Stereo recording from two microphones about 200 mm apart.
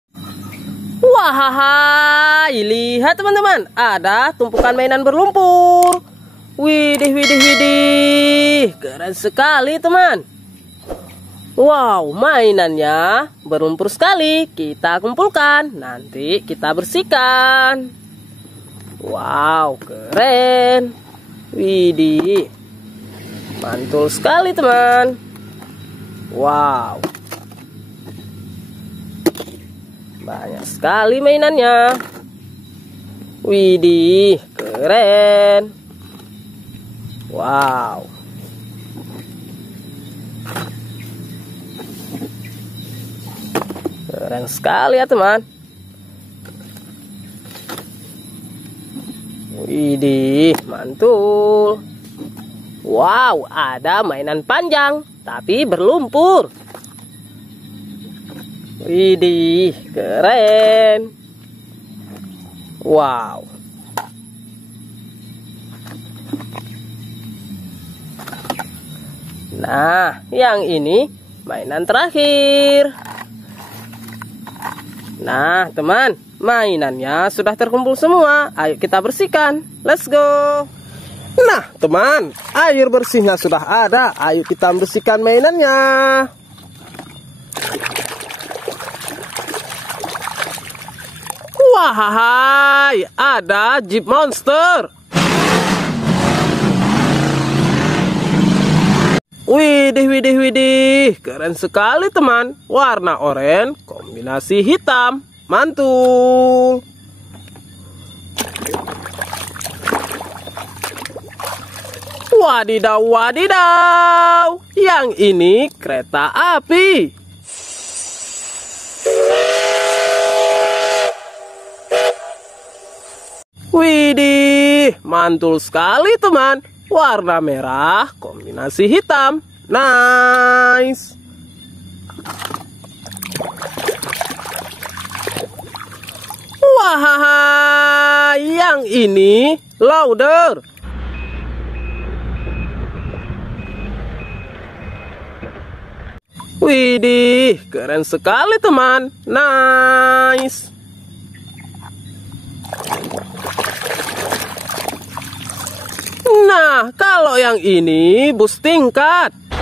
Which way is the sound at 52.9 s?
Centre (ahead or behind).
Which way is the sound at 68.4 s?
15° right (ahead or behind).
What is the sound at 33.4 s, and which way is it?
Speech, centre (ahead or behind).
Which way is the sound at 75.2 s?
5° left (ahead or behind).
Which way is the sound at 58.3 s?
Centre (ahead or behind).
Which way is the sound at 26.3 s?
Centre (ahead or behind).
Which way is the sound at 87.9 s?
Centre (ahead or behind).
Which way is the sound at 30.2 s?
5° left (ahead or behind).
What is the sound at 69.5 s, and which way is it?
Speech, centre (ahead or behind).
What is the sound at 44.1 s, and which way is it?
Speech, 5° left (ahead or behind).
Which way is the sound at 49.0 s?
Centre (ahead or behind).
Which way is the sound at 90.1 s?
Centre (ahead or behind).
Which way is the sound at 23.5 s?
Centre (ahead or behind).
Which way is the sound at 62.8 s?
Centre (ahead or behind).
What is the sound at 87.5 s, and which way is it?
Slosh, 10° right (ahead or behind).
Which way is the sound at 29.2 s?
25° right (ahead or behind).